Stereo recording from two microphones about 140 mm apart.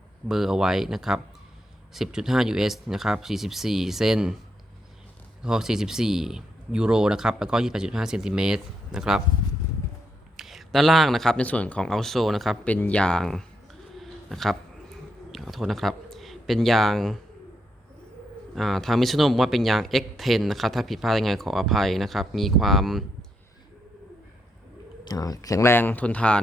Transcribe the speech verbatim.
เบอร์เอาไว้นะครับ สิบจุดห้า ยู เอส นะครับสี่สิบสี่เซนก็สี่สิบสี่ยูโรนะครับแล้วก็ ยี่สิบแปดจุดห้า เซนติเมตรนะครับด้านล่างนะครับในส่วนของเอาท์โซลนะครับเป็นยางนะครับขอโทษนะครับเป็นยางทางมิซูโน่บอกว่าเป็นยาง เอ็กซ์ เท็น นะครับถ้าผิดพลาดยังไงขออภัยนะครับมีความแข็งแรงทนทาน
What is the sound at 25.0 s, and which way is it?
Speech, 25° left (ahead or behind).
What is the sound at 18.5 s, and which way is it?
Speech, centre (ahead or behind).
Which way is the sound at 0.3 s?
5° right (ahead or behind).